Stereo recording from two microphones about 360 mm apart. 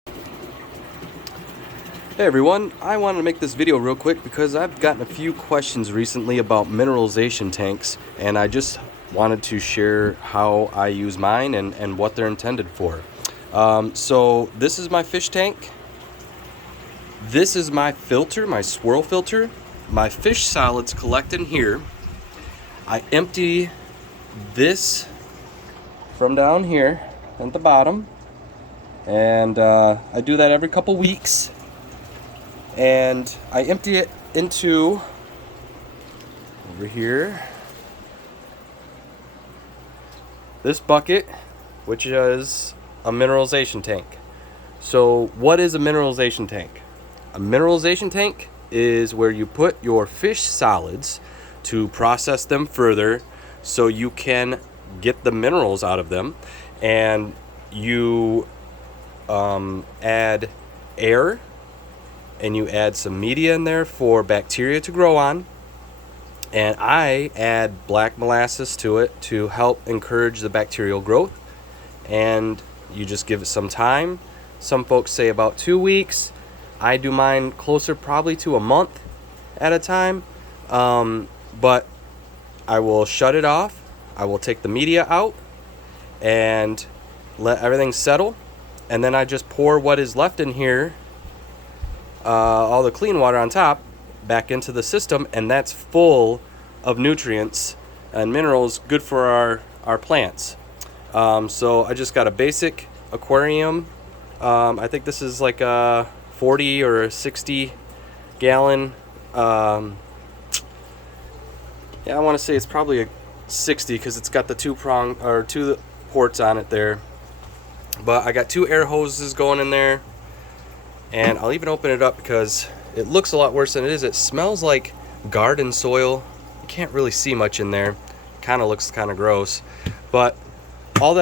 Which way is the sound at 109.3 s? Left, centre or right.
Centre.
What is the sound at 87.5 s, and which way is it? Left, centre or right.
Speech, centre.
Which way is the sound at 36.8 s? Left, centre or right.
Centre.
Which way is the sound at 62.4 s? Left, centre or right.
Centre.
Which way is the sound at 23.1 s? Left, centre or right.
Centre.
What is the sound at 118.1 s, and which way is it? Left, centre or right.
Speech, centre.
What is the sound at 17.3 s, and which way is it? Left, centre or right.
Speech, centre.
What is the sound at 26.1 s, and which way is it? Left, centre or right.
Speech, centre.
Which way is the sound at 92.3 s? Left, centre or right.
Centre.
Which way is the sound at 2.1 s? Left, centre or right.
Centre.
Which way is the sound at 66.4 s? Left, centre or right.
Centre.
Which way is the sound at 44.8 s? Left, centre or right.
Centre.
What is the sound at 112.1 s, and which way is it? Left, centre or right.
Speech, centre.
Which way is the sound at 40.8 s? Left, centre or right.
Centre.